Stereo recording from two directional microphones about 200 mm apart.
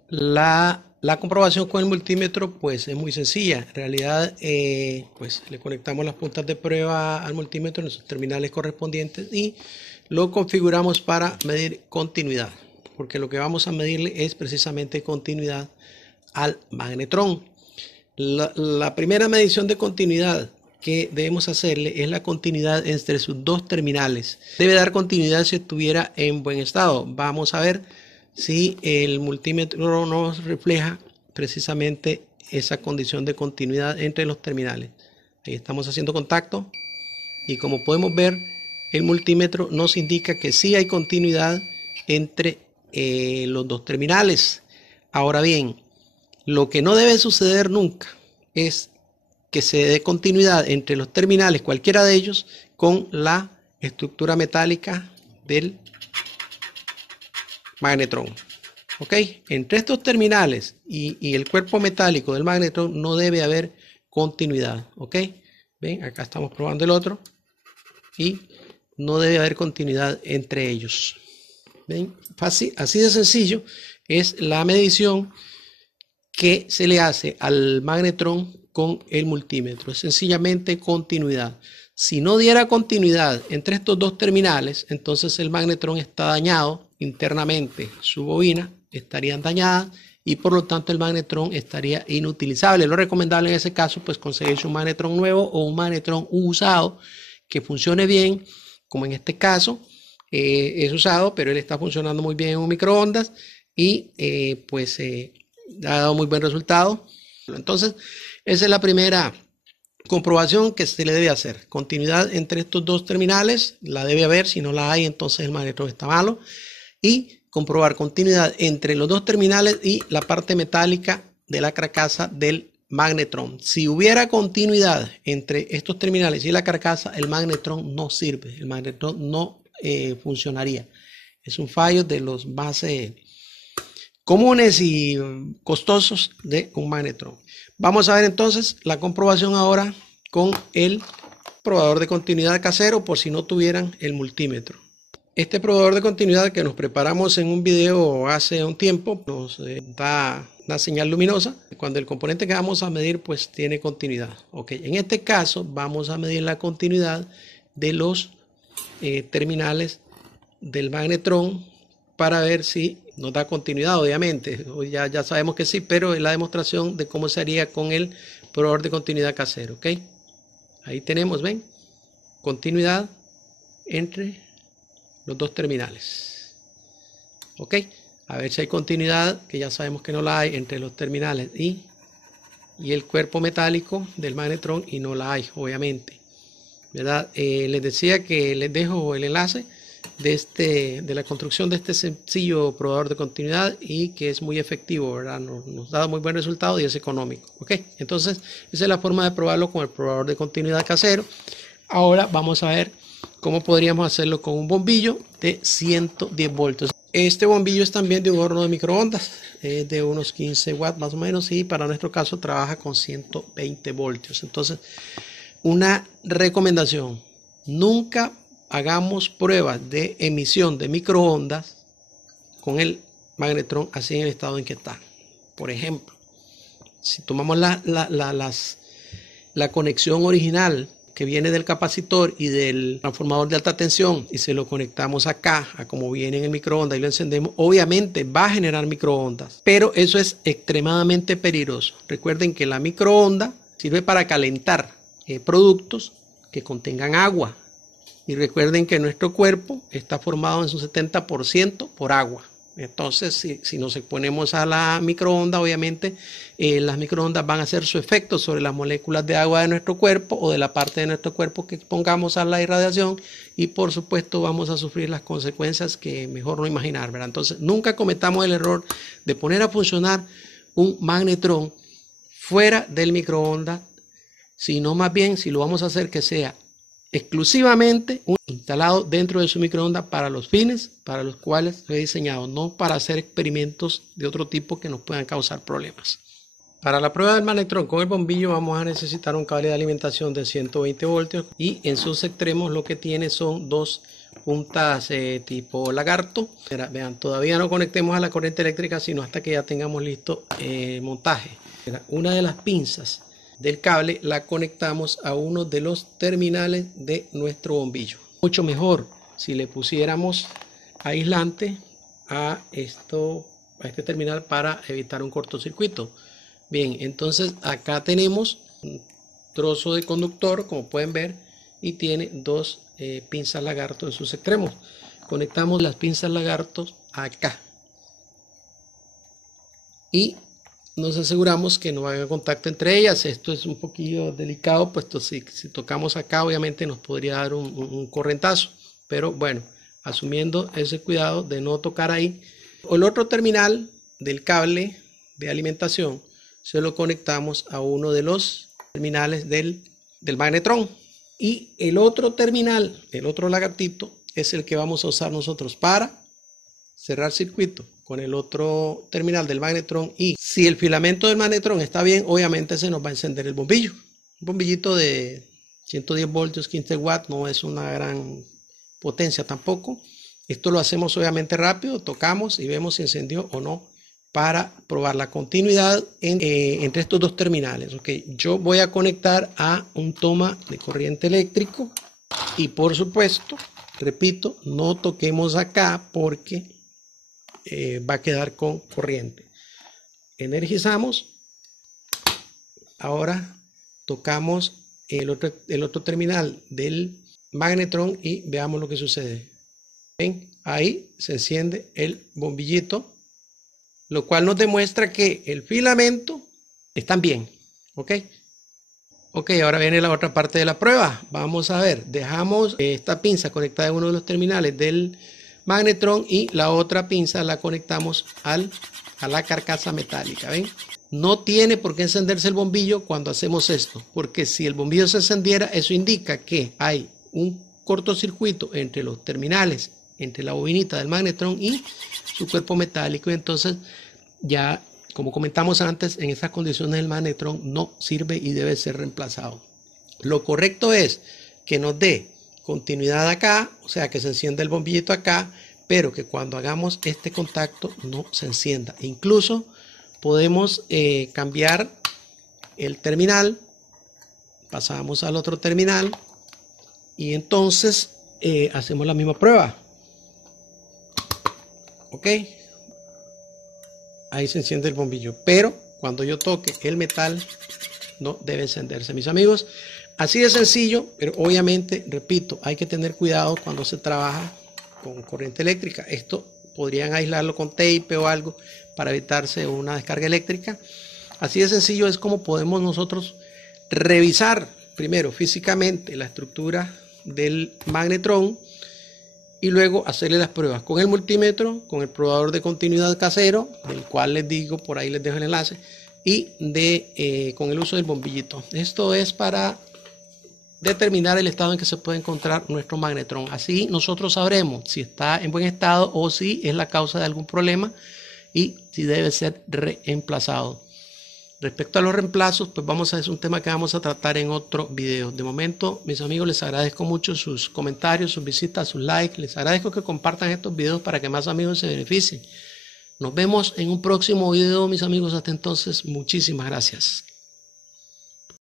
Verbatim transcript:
La, la comprobación con el multímetro pues es muy sencilla. En realidad eh, pues le conectamos las puntas de prueba al multímetro en sus terminales correspondientes y lo configuramos para medir continuidad, porque lo que vamos a medirle es precisamente continuidad al magnetrón. La, la primera medición de continuidad que debemos hacerle es la continuidad entre sus dos terminales. Debe dar continuidad si estuviera en buen estado. Vamos a ver si el multímetro nos refleja precisamente esa condición de continuidad entre los terminales. Ahí estamos haciendo contacto y como podemos ver, el multímetro nos indica que sí hay continuidad entre eh, los dos terminales. Ahora bien, lo que no debe suceder nunca es que se dé continuidad entre los terminales, cualquiera de ellos, con la estructura metálica del magnetrón. ¿Ok? Entre estos terminales y, y el cuerpo metálico del magnetrón no debe haber continuidad. ¿Ok? Ven, acá estamos probando el otro y no debe haber continuidad entre ellos. ¿Ven? Fácil, así de sencillo es la medición que se le hace al magnetrón con el multímetro. Es sencillamente continuidad. Si no diera continuidad entre estos dos terminales, entonces el magnetrón está dañado internamente. Su bobina estaría dañada y por lo tanto el magnetrón estaría inutilizable. Lo recomendable en ese caso pues conseguirse un magnetrón nuevo o un magnetrón usado que funcione bien, como en este caso eh, es usado, pero él está funcionando muy bien en un microondas y eh, pues eh, ha dado muy buen resultado. Entonces esa es la primera comprobación que se le debe hacer. Continuidad entre estos dos terminales, la debe haber. Si no la hay, entonces el magnetrón está malo. Y comprobar continuidad entre los dos terminales y la parte metálica de la carcasa del magnetrón. Si hubiera continuidad entre estos terminales y la carcasa, el magnetrón no sirve. El magnetrón no eh, funcionaría. Es un fallo de los más eh, comunes y costosos de un magnetrón. Vamos a ver entonces la comprobación ahora con el probador de continuidad casero por si no tuvieran el multímetro. Este probador de continuidad que nos preparamos en un video hace un tiempo nos eh, da una señal luminosa cuando el componente que vamos a medir pues tiene continuidad. Okay. En este caso vamos a medir la continuidad de los eh, terminales del magnetrón para ver si nos da continuidad. Obviamente ya, ya sabemos que sí, pero es la demostración de cómo se haría con el probador de continuidad casero. ¿Okay? Ahí tenemos, ven, continuidad entre los dos terminales. Ok, a ver si hay continuidad, que ya sabemos que no la hay, entre los terminales y, y el cuerpo metálico del magnetrón, y no la hay, obviamente, ¿verdad? Eh, les decía que les dejo el enlace de, este, de la construcción de este sencillo probador de continuidad y que es muy efectivo, ¿verdad? Nos, nos da muy buen resultado y es económico. Ok, entonces esa es la forma de probarlo con el probador de continuidad casero. Ahora vamos a ver cómo podríamos hacerlo con un bombillo de ciento diez voltios. Este bombillo es también de un horno de microondas, es de unos quince watts más o menos, y para nuestro caso trabaja con ciento veinte voltios. Entonces, una recomendación: nunca hagamos pruebas de emisión de microondas con el magnetrón así en el estado en que está. Por ejemplo, si tomamos la, la, la, las, la conexión original que viene del capacitor y del transformador de alta tensión y se lo conectamos acá, a como viene en el microondas, y lo encendemos, obviamente va a generar microondas, pero eso es extremadamente peligroso. Recuerden que la microonda sirve para calentar eh, productos que contengan agua, y recuerden que nuestro cuerpo está formado en su setenta por ciento por agua. Entonces si, si nos exponemos a la microonda, obviamente eh, las microondas van a hacer su efecto sobre las moléculas de agua de nuestro cuerpo o de la parte de nuestro cuerpo que expongamos a la irradiación, y por supuesto vamos a sufrir las consecuencias que mejor no imaginar, ¿verdad? Entonces nunca cometamos el error de poner a funcionar un magnetrón fuera del microondas sino más bien si lo vamos a hacer que sea exclusivamente un instalado dentro de su microondas para los fines para los cuales fue diseñado, no para hacer experimentos de otro tipo que nos puedan causar problemas. Para la prueba del magnetron con el bombillo vamos a necesitar un cable de alimentación de ciento veinte voltios y en sus extremos lo que tiene son dos puntas eh, tipo lagarto. Vean, todavía no conectemos a la corriente eléctrica sino hasta que ya tengamos listo el eh, montaje. Una de las pinzas del cable la conectamos a uno de los terminales de nuestro bombillo. Mucho mejor si le pusiéramos aislante a, esto, a este terminal para evitar un cortocircuito. Bien, entonces acá tenemos un trozo de conductor, como pueden ver, y tiene dos eh, pinzas lagarto en sus extremos. Conectamos las pinzas lagartos acá y nos aseguramos que no haya contacto entre ellas. Esto es un poquillo delicado, puesto si, si tocamos acá obviamente nos podría dar un, un, un correntazo, pero bueno, asumiendo ese cuidado de no tocar ahí. El otro terminal del cable de alimentación se lo conectamos a uno de los terminales del, del magnetrón, y el otro terminal, el otro lagartito, es el que vamos a usar nosotros para cerrar circuito con el otro terminal del magnetrón. Y si el filamento del magnetrón está bien, obviamente se nos va a encender el bombillo. Un bombillito de ciento diez voltios, quince watts, no es una gran potencia tampoco. Esto lo hacemos obviamente rápido, tocamos y vemos si encendió o no para probar la continuidad en, eh, entre estos dos terminales. Okay, yo voy a conectar a un toma de corriente eléctrico y por supuesto, repito, no toquemos acá porque eh, va a quedar con corriente. Energizamos. Ahora tocamos el otro, el otro terminal del magnetrón y veamos lo que sucede. ¿Ven? Ahí se enciende el bombillito, lo cual nos demuestra que el filamento está bien. Ok, ok, ahora viene la otra parte de la prueba. Vamos a ver, dejamos esta pinza conectada en uno de los terminales del magnetrón y la otra pinza la conectamos al, a la carcasa metálica. ¿Ven? No tiene por qué encenderse el bombillo cuando hacemos esto, porque si el bombillo se encendiera, eso indica que hay un cortocircuito entre los terminales, entre la bobinita del magnetrón y su cuerpo metálico, y entonces ya, como comentamos antes, en esas condiciones el magnetrón no sirve y debe ser reemplazado. Lo correcto es que nos dé continuidad acá, o sea que se encienda el bombillito acá, pero que cuando hagamos este contacto no se encienda. Incluso podemos eh, cambiar el terminal, pasamos al otro terminal y entonces eh, hacemos la misma prueba. Ok, ahí se enciende el bombillo, pero cuando yo toque el metal no debe encenderse, mis amigos. Así de sencillo, pero obviamente, repito, hay que tener cuidado cuando se trabaja con corriente eléctrica. Esto podrían aislarlo con tape o algo para evitarse una descarga eléctrica. Así de sencillo es como podemos nosotros revisar primero físicamente la estructura del magnetrón y luego hacerle las pruebas con el multímetro, con el probador de continuidad casero, del cual les digo, por ahí les dejo el enlace, y de, eh, con el uso del bombillito. Esto es para determinar el estado en que se puede encontrar nuestro magnetrón. Así nosotros sabremos si está en buen estado o si es la causa de algún problema y si debe ser reemplazado. Respecto a los reemplazos, pues vamos a es un tema que vamos a tratar en otro video. De momento, mis amigos, les agradezco mucho sus comentarios, sus visitas, sus likes. Les agradezco que compartan estos videos para que más amigos se beneficien. Nos vemos en un próximo video, mis amigos. Hasta entonces, muchísimas gracias.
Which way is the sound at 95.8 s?
5° right (ahead or behind).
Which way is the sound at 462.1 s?
5° right (ahead or behind).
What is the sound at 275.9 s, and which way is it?
Speech, centre (ahead or behind).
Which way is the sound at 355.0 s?
20° right (ahead or behind).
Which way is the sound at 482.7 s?
10° right (ahead or behind).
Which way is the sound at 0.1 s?
10° left (ahead or behind).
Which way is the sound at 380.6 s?
15° left (ahead or behind).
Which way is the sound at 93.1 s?
10° left (ahead or behind).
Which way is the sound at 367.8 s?
10° right (ahead or behind).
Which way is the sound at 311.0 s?
5° left (ahead or behind).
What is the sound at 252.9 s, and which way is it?
Speech, centre (ahead or behind).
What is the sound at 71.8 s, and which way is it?
Speech, 15° right (ahead or behind).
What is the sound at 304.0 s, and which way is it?
Speech, 10° right (ahead or behind).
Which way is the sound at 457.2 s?
10° left (ahead or behind).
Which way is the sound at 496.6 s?
10° right (ahead or behind).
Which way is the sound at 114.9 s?
5° right (ahead or behind).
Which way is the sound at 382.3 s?
10° left (ahead or behind).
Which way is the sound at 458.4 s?
30° left (ahead or behind).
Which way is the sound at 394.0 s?
15° right (ahead or behind).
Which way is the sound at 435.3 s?
20° left (ahead or behind).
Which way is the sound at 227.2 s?
Centre (ahead or behind).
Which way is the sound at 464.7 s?
10° right (ahead or behind).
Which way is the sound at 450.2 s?
20° left (ahead or behind).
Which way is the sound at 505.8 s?
Centre (ahead or behind).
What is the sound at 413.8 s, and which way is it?
Speech, 5° right (ahead or behind).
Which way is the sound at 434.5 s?
35° left (ahead or behind).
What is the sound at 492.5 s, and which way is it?
Speech, 10° right (ahead or behind).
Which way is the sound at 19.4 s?
5° right (ahead or behind).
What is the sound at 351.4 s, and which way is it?
Speech, 20° left (ahead or behind).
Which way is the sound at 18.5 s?
20° left (ahead or behind).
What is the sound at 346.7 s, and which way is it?
Speech, 10° right (ahead or behind).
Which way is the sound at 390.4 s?
20° left (ahead or behind).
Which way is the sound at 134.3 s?
Centre (ahead or behind).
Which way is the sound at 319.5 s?
Centre (ahead or behind).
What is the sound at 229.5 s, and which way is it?
Speech, 10° right (ahead or behind).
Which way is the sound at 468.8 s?
20° left (ahead or behind).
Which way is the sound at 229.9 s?
5° right (ahead or behind).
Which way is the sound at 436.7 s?
10° right (ahead or behind).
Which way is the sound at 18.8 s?
5° left (ahead or behind).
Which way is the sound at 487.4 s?
5° right (ahead or behind).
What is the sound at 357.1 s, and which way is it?
Speech, 10° right (ahead or behind).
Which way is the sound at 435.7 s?
Centre (ahead or behind).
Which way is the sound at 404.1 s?
10° right (ahead or behind).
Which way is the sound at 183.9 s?
Centre (ahead or behind).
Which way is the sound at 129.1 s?
30° right (ahead or behind).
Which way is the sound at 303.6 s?
5° left (ahead or behind).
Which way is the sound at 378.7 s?
10° left (ahead or behind).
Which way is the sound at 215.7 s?
Centre (ahead or behind).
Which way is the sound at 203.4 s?
5° right (ahead or behind).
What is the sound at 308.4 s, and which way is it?
Speech, 15° left (ahead or behind).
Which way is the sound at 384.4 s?
25° right (ahead or behind).